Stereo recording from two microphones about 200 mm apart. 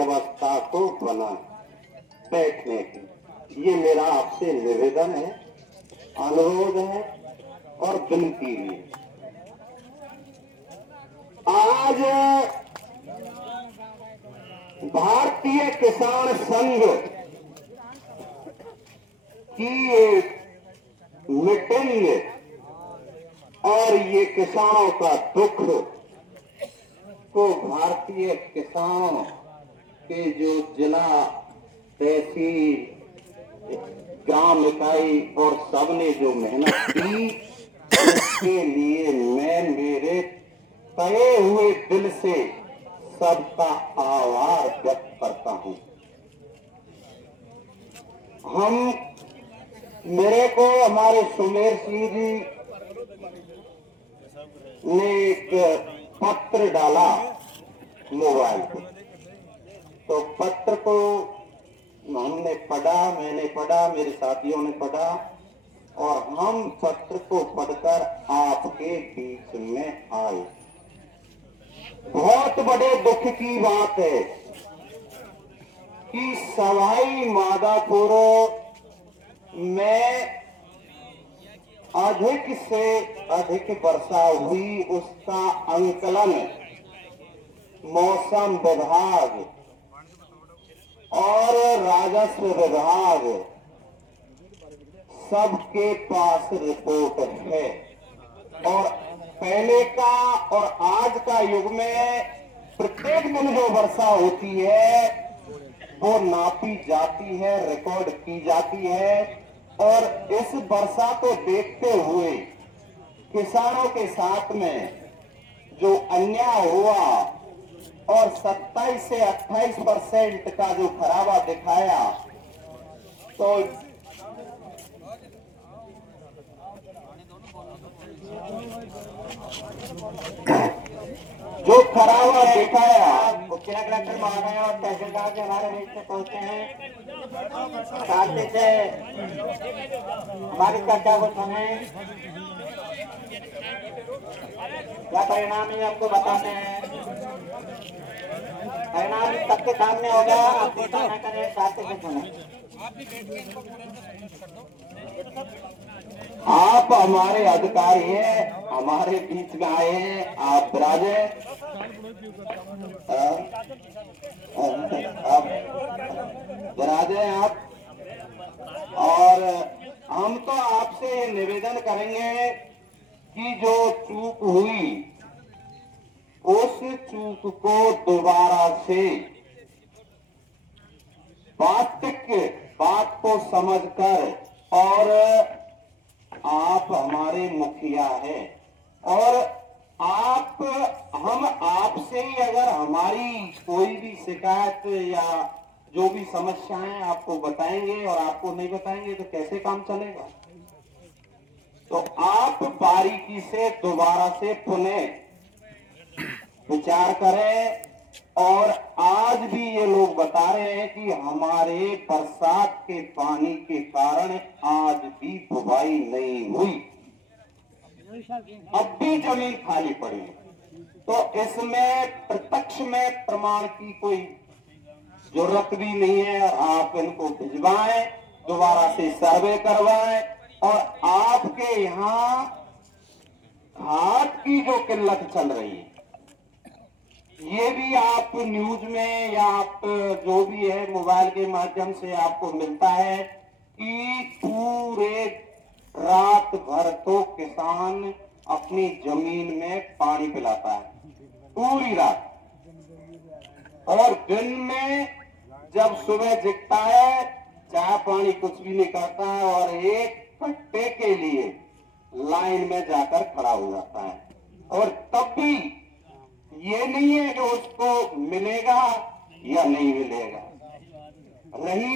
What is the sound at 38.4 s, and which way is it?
A man's voice, 40° right (ahead or behind).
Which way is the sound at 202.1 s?
35° right (ahead or behind).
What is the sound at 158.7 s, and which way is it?
Speech, 35° right (ahead or behind).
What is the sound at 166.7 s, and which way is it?
Speech, 35° right (ahead or behind).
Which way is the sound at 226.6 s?
35° right (ahead or behind).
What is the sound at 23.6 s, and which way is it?
A man's voice, 40° right (ahead or behind).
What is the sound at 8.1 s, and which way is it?
Speech, 40° right (ahead or behind).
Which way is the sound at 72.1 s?
40° right (ahead or behind).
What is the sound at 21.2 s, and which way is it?
Speech, 35° right (ahead or behind).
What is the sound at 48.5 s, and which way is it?
A man's voice, 35° right (ahead or behind).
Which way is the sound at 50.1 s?
40° right (ahead or behind).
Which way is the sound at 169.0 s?
35° right (ahead or behind).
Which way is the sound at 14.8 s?
45° right (ahead or behind).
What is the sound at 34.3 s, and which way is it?
A man's voice, 30° right (ahead or behind).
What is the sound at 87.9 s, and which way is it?
Speech, 35° right (ahead or behind).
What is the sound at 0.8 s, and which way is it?
Speech, 40° right (ahead or behind).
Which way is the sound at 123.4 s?
35° right (ahead or behind).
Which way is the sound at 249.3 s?
35° right (ahead or behind).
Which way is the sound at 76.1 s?
40° right (ahead or behind).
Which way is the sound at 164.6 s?
35° right (ahead or behind).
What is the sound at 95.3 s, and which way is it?
Speech, 35° right (ahead or behind).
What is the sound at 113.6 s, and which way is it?
A man's voice, 35° right (ahead or behind).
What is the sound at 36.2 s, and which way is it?
Speech, 45° right (ahead or behind).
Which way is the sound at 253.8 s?
30° right (ahead or behind).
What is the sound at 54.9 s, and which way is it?
A man's voice, 35° right (ahead or behind).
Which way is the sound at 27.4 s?
45° right (ahead or behind).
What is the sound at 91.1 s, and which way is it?
Speech, 35° right (ahead or behind).